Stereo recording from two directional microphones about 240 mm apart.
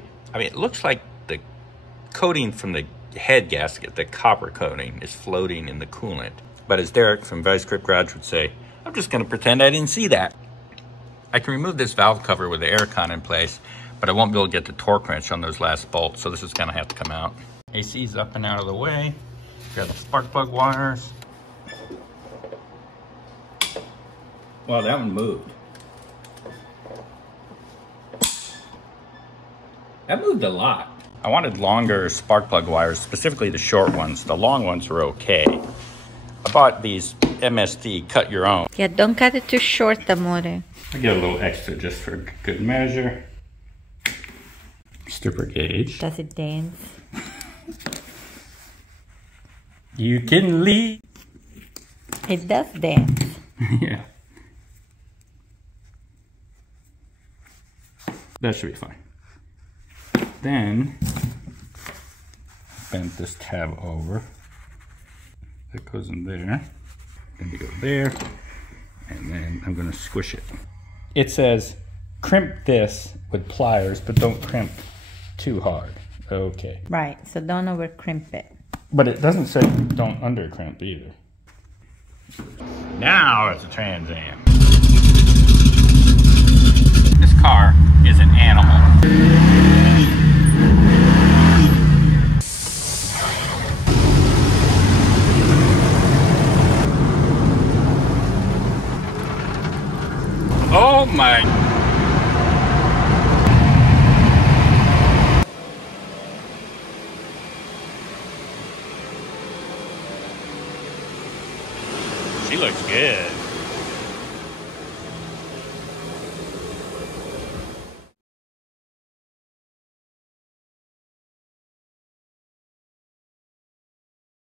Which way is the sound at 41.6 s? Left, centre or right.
Centre.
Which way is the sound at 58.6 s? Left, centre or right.
Centre.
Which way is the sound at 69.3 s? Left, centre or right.
Centre.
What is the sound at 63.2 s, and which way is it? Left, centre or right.
Speech, centre.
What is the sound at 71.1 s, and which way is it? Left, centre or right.
Speech, left.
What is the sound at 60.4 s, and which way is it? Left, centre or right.
Speech, centre.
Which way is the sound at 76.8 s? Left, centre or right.
Centre.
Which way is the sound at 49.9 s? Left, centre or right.
Centre.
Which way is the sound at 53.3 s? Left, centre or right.
Centre.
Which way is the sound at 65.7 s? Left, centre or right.
Centre.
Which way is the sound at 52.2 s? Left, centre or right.
Centre.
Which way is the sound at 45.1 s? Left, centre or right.
Centre.